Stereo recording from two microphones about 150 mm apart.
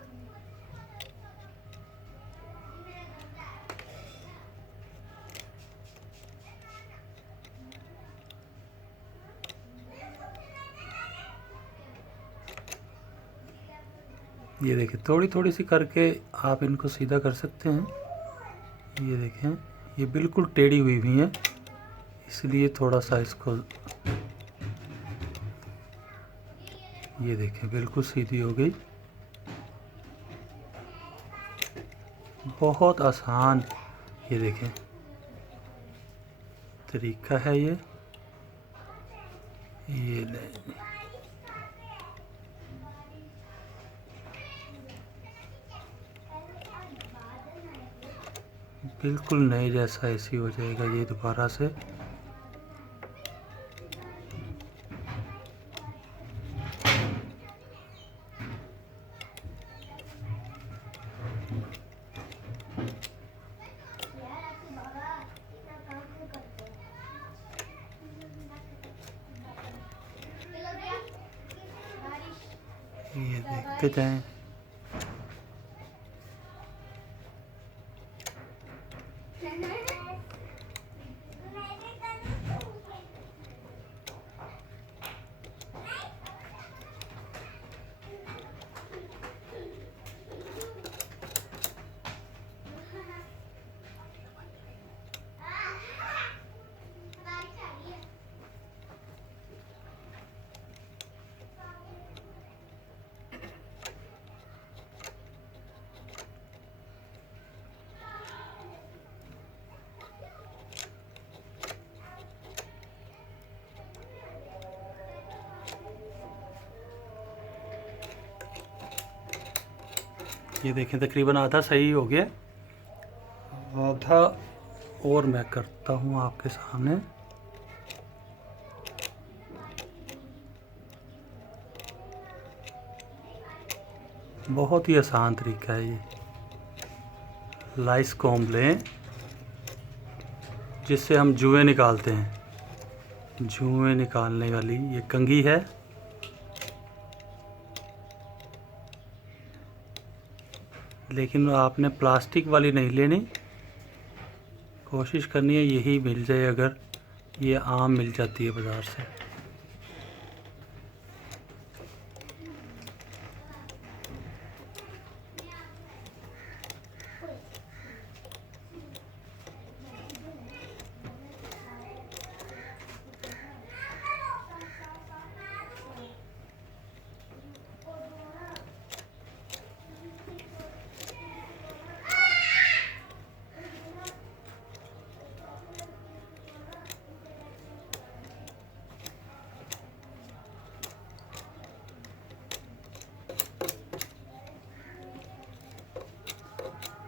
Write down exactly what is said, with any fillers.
ये देखिए थोड़ी थोड़ी सी करके आप इनको सीधा कर सकते हैं। ये देखें ये बिल्कुल टेढ़ी हुई हुई हैं, इसलिए थोड़ा सा इसको, ये देखें बिल्कुल सीधी हो गई। बहुत आसान ये देखें तरीका है ये ये नहीं। बिल्कुल नए जैसा ऐसी हो जाएगा ये दोबारा से। ये देखते जाएं। ये देखें तकरीबन आधा सही हो गया, आधा और मैं करता हूँ आपके सामने। बहुत ही आसान तरीका है ये। लाइस कॉम्ब लें जिससे हम जुएं निकालते हैं, जुएं निकालने वाली ये कंघी है। लेकिन आपने प्लास्टिक वाली नहीं लेनी, कोशिश करनी है यही मिल जाए। अगर ये आम मिल जाती है बाज़ार से।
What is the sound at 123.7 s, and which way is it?
Music, 45° right (ahead or behind).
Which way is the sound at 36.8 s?
20° right (ahead or behind).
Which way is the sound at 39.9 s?
20° right (ahead or behind).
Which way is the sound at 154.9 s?
20° right (ahead or behind).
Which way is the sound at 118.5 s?
15° left (ahead or behind).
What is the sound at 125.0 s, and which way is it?
Speech, 25° right (ahead or behind).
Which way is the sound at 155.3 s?
5° right (ahead or behind).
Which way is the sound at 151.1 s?
10° right (ahead or behind).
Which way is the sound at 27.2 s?
25° right (ahead or behind).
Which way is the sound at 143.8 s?
15° right (ahead or behind).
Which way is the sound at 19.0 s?
25° right (ahead or behind).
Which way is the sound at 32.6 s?
30° right (ahead or behind).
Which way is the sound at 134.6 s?
30° right (ahead or behind).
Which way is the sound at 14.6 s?
30° right (ahead or behind).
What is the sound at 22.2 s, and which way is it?
Speech, 25° right (ahead or behind).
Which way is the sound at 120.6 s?
5° right (ahead or behind).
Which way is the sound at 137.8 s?
25° right (ahead or behind).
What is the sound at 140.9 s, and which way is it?
Speech, 20° right (ahead or behind).